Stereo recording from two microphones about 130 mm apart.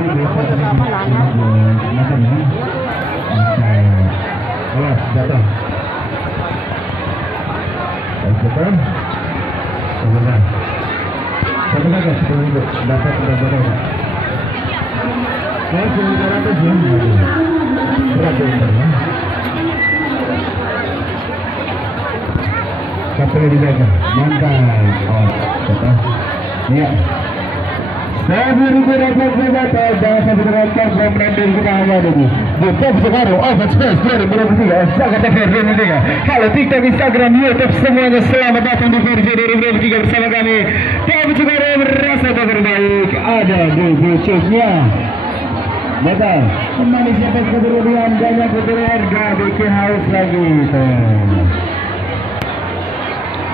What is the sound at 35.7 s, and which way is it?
Speech, 10° left (ahead or behind).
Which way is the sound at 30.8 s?
45° left (ahead or behind).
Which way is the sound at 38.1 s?
Centre (ahead or behind).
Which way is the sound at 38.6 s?
15° left (ahead or behind).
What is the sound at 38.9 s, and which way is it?
A man's voice, 30° left (ahead or behind).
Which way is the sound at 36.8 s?
15° right (ahead or behind).